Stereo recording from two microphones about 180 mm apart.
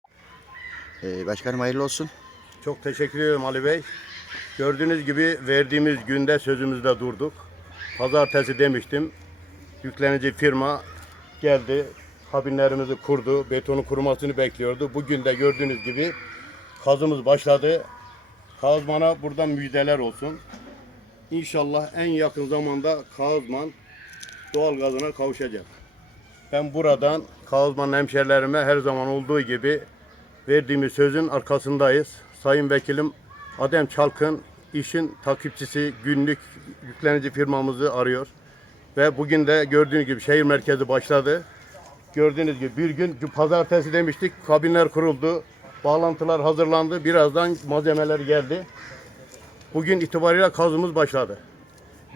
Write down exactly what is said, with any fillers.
Ee, başkanım hayırlı olsun. Çok teşekkür ederim Ali Bey. Gördüğünüz gibi verdiğimiz günde sözümüzde durduk. Pazartesi demiştim. Yüklenici firma geldi. Kabinlerimizi kurdu. Betonu kurumasını bekliyordu. Bugün de gördüğünüz gibi kazımız başladı. Kazman'a buradan müjdeler olsun. İnşallah en yakın zamanda Kazman doğalgazına kavuşacak. Ben buradan Kazman hemşerilerime her zaman olduğu gibi verdiğimiz sözün arkasındayız. Sayın Vekilim Adem Çalkın işin takipçisi günlük yüklenici firmamızı arıyor. Ve bugün de gördüğünüz gibi şehir merkezi başladı. Gördüğünüz gibi bir gün pazartesi demiştik, kabinler kuruldu, bağlantılar hazırlandı, birazdan malzemeler geldi. Bugün itibariyle kazımız başladı.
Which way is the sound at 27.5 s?
15° left (ahead or behind).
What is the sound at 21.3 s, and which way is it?
Speech, 85° left.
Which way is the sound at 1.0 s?
5° right (ahead or behind).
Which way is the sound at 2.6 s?
15° left (ahead or behind).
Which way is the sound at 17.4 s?
35° left (ahead or behind).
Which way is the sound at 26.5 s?
40° left (ahead or behind).